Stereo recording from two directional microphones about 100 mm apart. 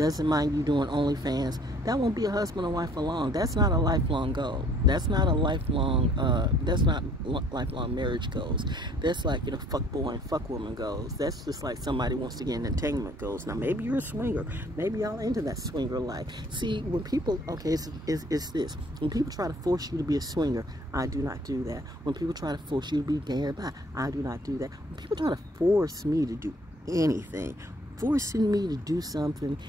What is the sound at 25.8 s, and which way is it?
Speech, 35° right (ahead or behind).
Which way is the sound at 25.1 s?
45° right (ahead or behind).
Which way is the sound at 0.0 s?
40° right (ahead or behind).